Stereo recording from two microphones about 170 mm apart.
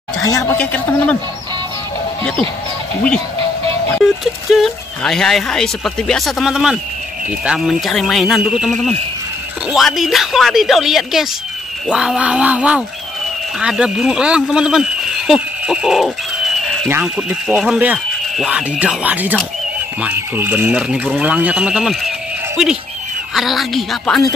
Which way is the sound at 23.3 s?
Centre (ahead or behind).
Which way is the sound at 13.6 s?
5° right (ahead or behind).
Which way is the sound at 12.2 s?
10° right (ahead or behind).